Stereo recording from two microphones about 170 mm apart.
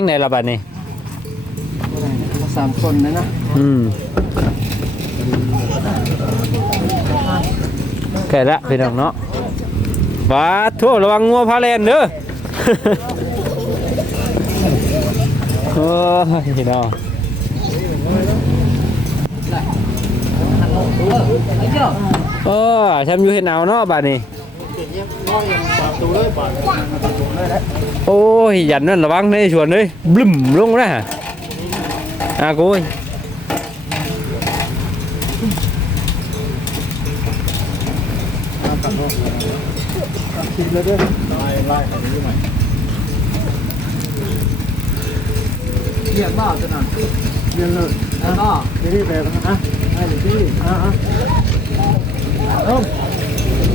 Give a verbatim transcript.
ในระบาดนี่สามคนนะนะอืมแก่ละพี่น้องเนาะบาดทั่วระวังงัวพาแลนเด้อโอ้ยพี่น้องโอ้ฉันอยู่เห็นเอาเนาะบาดนี้โอ้ยยันนั่นระวังนี่ชวนเลยบลึ่มลงนะฮะà cô ơi điện bao giờ nào điện lợi à đó đi về hả hai đi à à không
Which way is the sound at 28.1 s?
Centre (ahead or behind).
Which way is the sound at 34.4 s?
15° left (ahead or behind).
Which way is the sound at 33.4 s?
5° left (ahead or behind).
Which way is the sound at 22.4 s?
30° left (ahead or behind).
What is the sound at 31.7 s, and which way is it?
Vehicle, 10° left (ahead or behind).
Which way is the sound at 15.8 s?
15° left (ahead or behind).